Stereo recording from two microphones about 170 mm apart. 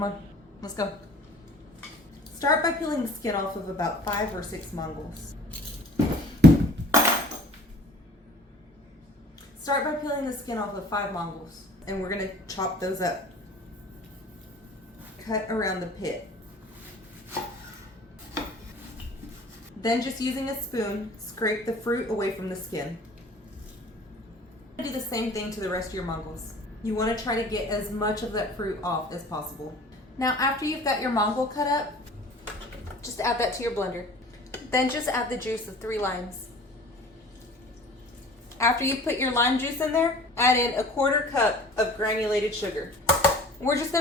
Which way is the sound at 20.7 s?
20° left (ahead or behind).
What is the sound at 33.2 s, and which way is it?
A woman's voice, 15° left (ahead or behind).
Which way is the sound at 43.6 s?
15° left (ahead or behind).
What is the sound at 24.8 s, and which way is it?
A woman's voice, 20° left (ahead or behind).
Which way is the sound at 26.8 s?
20° left (ahead or behind).